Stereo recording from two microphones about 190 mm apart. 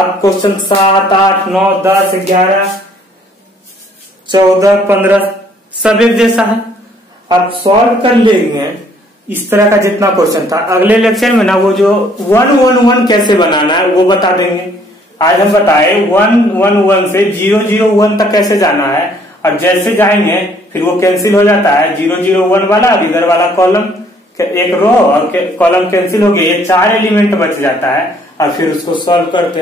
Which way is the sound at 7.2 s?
25° right (ahead or behind).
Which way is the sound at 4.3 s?
20° right (ahead or behind).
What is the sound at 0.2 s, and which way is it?
A man's voice, 25° left (ahead or behind).